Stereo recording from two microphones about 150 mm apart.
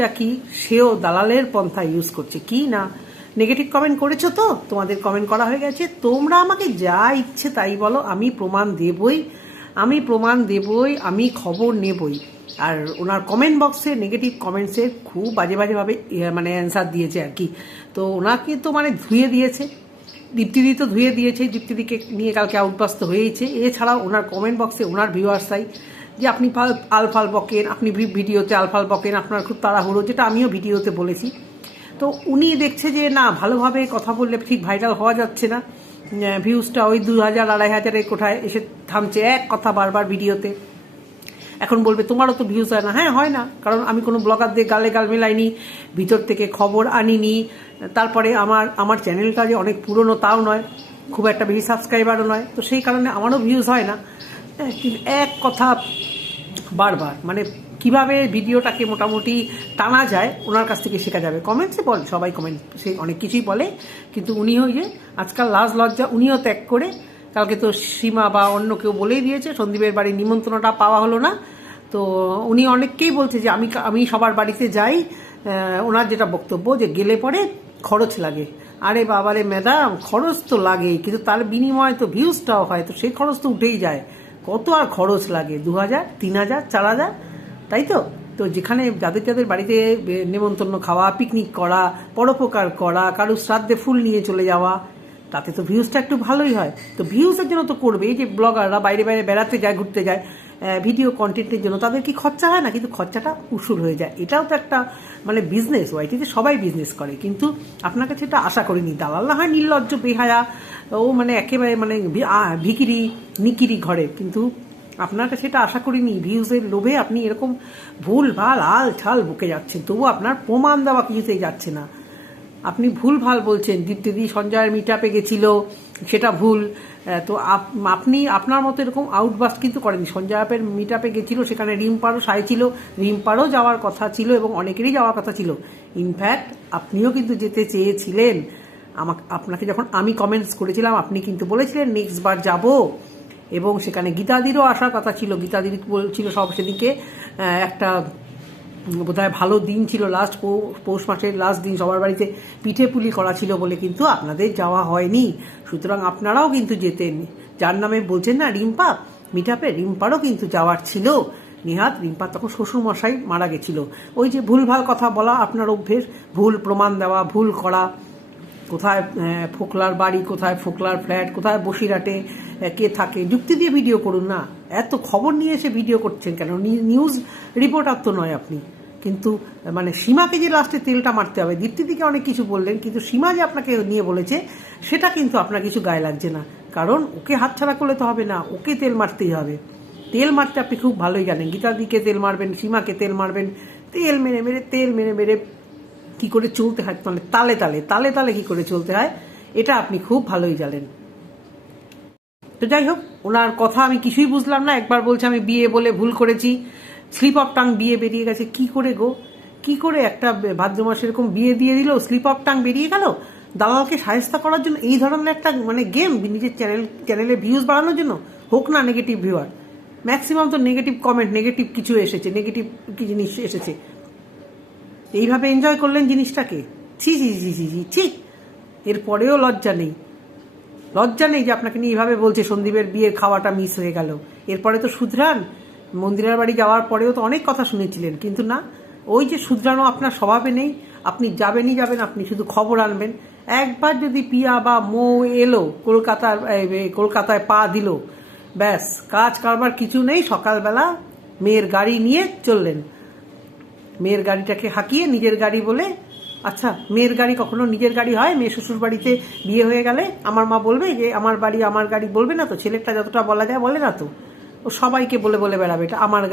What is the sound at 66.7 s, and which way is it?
Speech, 15° right (ahead or behind).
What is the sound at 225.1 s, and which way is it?
Speech, 15° right (ahead or behind).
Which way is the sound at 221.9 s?
15° right (ahead or behind).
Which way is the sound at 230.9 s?
15° right (ahead or behind).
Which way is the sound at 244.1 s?
15° right (ahead or behind).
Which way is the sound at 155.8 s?
15° right (ahead or behind).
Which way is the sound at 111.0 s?
10° right (ahead or behind).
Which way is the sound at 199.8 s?
15° right (ahead or behind).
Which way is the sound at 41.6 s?
15° right (ahead or behind).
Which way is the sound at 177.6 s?
15° right (ahead or behind).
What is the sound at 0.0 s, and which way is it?
Speech, 10° right (ahead or behind).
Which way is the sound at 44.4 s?
15° right (ahead or behind).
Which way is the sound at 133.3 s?
15° right (ahead or behind).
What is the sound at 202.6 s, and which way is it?
A woman's voice, 15° right (ahead or behind).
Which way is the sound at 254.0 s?
15° right (ahead or behind).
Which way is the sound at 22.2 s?
10° right (ahead or behind).